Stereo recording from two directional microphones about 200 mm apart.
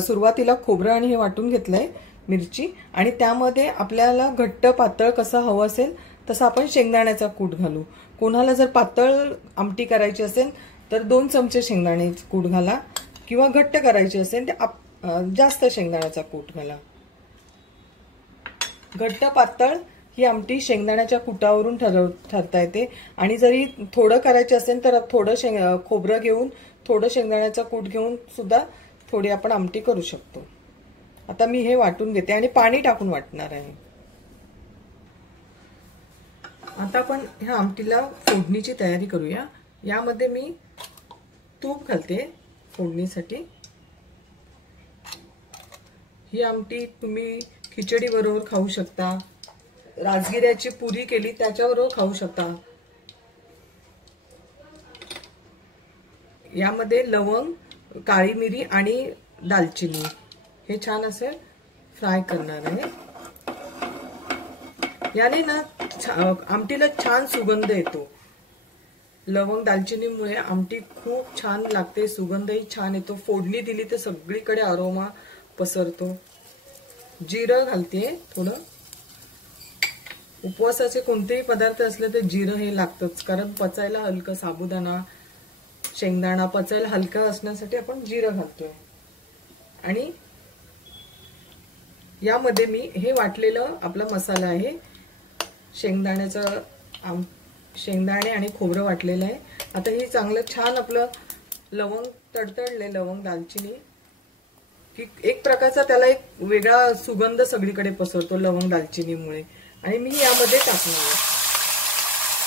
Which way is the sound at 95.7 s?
55° left (ahead or behind).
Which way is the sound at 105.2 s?
50° left (ahead or behind).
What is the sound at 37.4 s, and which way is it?
A woman's voice, 55° left (ahead or behind).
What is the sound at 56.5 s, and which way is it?
Speech, 55° left (ahead or behind).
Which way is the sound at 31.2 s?
40° left (ahead or behind).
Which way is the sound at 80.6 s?
55° left (ahead or behind).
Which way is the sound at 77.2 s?
55° left (ahead or behind).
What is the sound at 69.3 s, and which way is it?
A woman's voice, 55° left (ahead or behind).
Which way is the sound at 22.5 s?
40° left (ahead or behind).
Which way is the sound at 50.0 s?
45° left (ahead or behind).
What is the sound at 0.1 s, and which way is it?
Speech, 35° left (ahead or behind).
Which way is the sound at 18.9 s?
35° left (ahead or behind).